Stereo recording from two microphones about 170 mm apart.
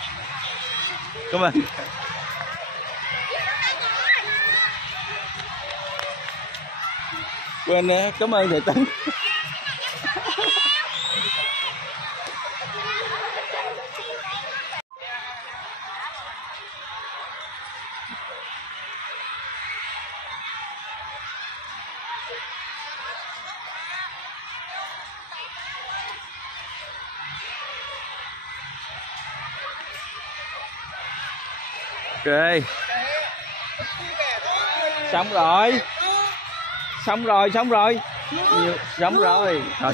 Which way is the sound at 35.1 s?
5° right (ahead or behind).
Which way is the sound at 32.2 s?
10° right (ahead or behind).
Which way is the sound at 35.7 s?
55° right (ahead or behind).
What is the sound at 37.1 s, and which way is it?
Speech, 5° left (ahead or behind).